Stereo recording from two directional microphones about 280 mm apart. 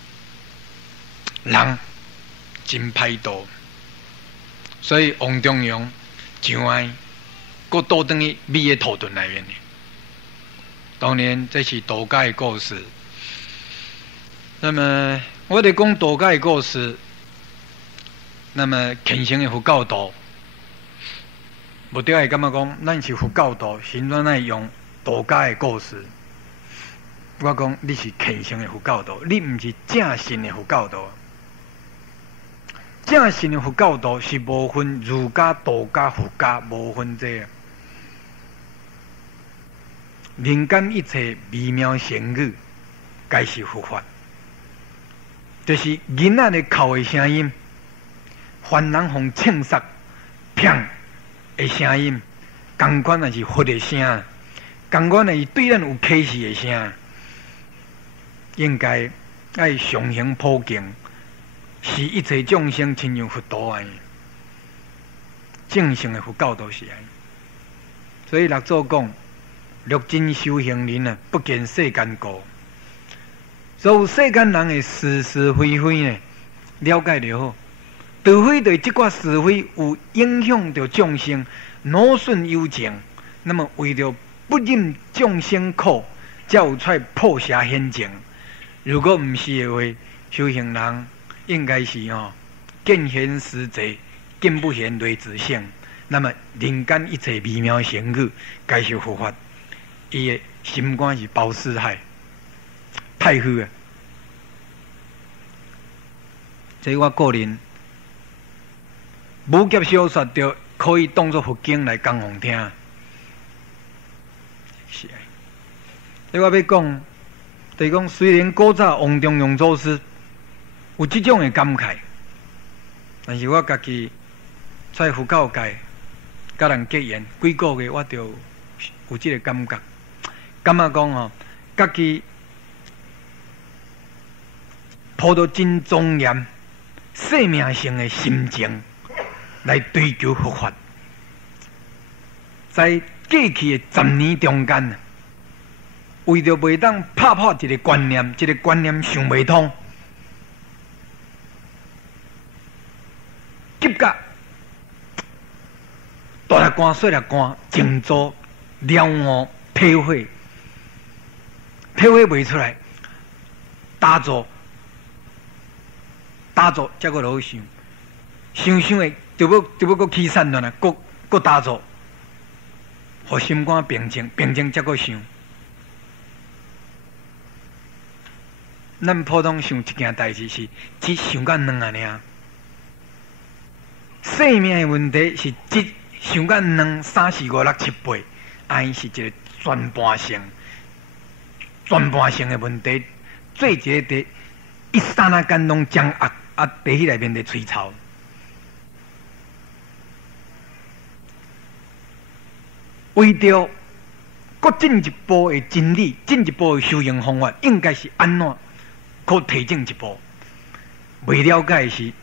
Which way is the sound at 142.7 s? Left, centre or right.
Left.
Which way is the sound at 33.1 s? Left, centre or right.
Left.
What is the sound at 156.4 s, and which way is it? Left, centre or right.
A man's voice, left.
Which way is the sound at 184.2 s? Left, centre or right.
Left.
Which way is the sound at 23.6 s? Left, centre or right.
Left.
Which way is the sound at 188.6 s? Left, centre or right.
Left.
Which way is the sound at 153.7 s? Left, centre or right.
Left.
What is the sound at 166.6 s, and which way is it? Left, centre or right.
Speech, left.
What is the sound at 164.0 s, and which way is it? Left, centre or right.
A man's voice, left.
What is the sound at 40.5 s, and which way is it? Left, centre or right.
Speech, left.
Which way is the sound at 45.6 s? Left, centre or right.
Left.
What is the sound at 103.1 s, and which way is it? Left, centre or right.
Speech, left.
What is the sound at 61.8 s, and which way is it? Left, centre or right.
A man's voice, left.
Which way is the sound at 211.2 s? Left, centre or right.
Left.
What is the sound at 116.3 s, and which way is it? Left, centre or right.
Speech, left.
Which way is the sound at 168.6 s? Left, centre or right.
Left.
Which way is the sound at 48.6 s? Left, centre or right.
Left.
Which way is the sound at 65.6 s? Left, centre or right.
Left.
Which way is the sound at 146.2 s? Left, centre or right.
Left.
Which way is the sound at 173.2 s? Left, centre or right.
Left.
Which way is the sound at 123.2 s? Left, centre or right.
Left.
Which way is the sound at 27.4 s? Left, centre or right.
Left.